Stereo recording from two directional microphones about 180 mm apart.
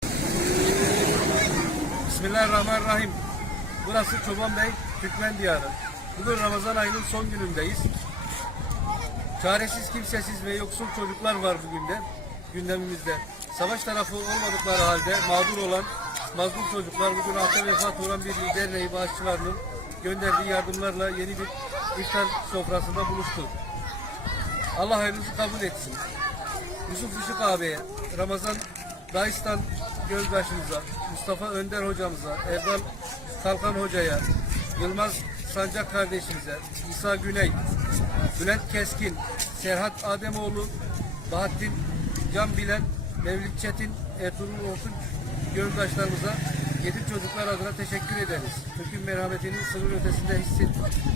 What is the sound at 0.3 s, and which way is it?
Vehicle, 65° right (ahead or behind).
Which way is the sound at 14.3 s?
20° right (ahead or behind).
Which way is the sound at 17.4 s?
25° right (ahead or behind).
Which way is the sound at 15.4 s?
20° right (ahead or behind).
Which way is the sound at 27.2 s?
Centre (ahead or behind).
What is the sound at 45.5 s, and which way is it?
Speech, centre (ahead or behind).